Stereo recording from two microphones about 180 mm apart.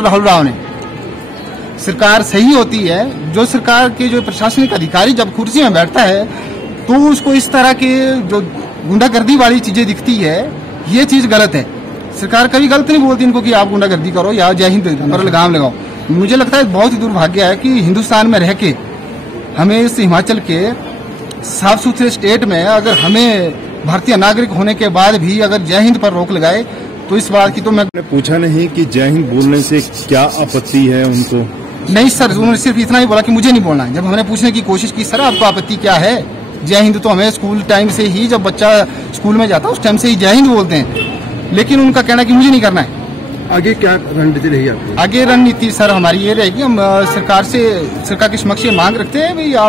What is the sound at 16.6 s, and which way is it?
A man's voice, centre (ahead or behind).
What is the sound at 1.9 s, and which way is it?
Speech, 5° right (ahead or behind).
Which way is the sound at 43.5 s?
90° left.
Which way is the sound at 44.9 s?
5° right (ahead or behind).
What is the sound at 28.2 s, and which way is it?
Speech, 60° right (ahead or behind).